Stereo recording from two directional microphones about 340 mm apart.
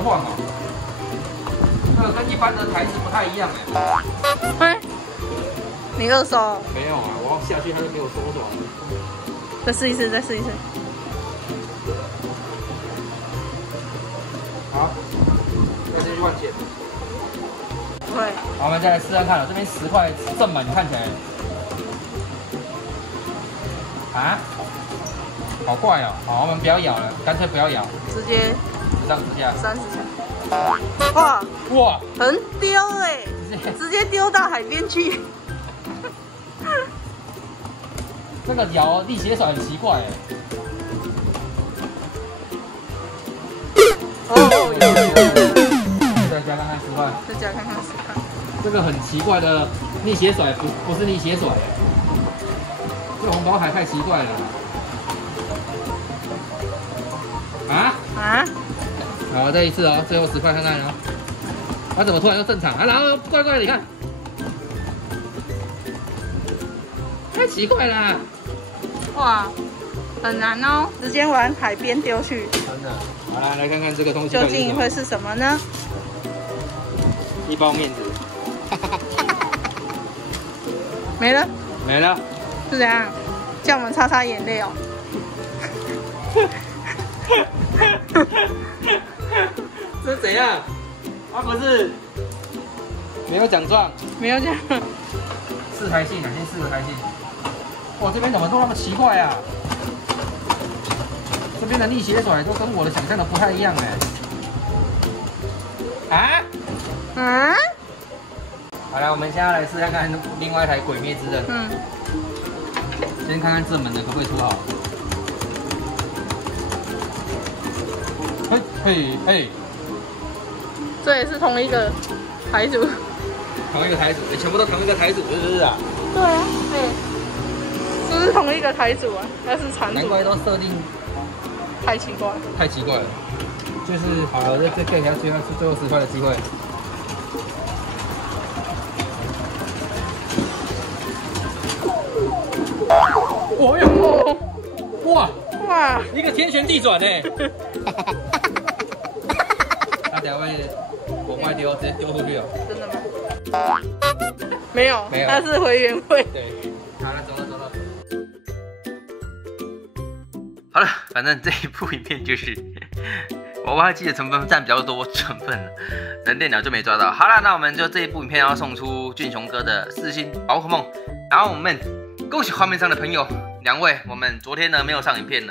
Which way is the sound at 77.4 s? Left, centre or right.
Left.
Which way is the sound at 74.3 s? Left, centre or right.
Centre.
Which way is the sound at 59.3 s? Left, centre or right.
Left.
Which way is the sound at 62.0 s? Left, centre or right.
Left.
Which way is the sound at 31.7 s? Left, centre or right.
Left.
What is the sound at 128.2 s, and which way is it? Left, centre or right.
Speech, centre.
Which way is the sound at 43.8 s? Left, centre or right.
Centre.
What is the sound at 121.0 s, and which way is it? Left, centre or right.
Speech, centre.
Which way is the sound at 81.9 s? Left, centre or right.
Left.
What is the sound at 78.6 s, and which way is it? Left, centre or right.
Music, centre.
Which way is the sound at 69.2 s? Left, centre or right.
Centre.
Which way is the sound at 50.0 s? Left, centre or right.
Left.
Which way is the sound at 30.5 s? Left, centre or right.
Centre.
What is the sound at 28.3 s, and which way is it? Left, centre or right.
A woman's voice, centre.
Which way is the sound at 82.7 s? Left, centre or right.
Centre.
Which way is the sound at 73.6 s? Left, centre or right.
Left.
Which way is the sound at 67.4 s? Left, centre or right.
Left.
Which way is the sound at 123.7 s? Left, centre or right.
Left.